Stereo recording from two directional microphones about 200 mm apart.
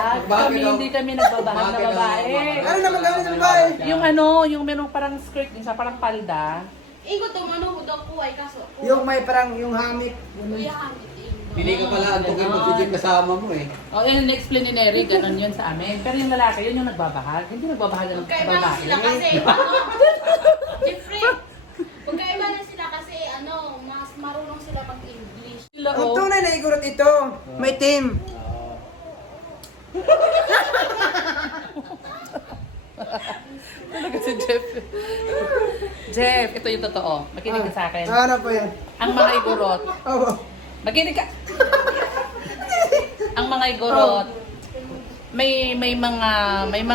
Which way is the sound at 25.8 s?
20° left (ahead or behind).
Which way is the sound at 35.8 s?
10° left (ahead or behind).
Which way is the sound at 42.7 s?
15° right (ahead or behind).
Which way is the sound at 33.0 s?
10° right (ahead or behind).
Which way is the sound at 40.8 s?
5° left (ahead or behind).